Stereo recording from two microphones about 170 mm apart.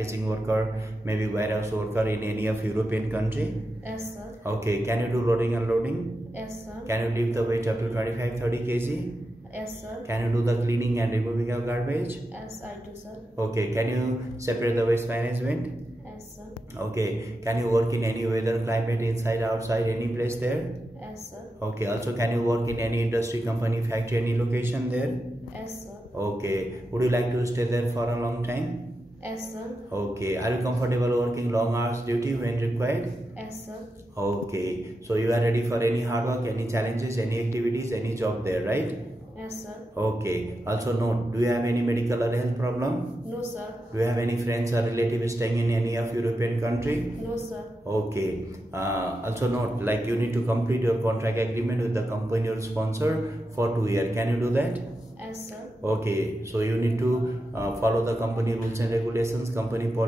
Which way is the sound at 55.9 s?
15° right (ahead or behind).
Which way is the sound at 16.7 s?
15° right (ahead or behind).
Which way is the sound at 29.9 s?
15° right (ahead or behind).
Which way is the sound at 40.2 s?
15° right (ahead or behind).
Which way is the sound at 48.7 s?
15° right (ahead or behind).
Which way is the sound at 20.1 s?
15° right (ahead or behind).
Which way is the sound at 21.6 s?
15° right (ahead or behind).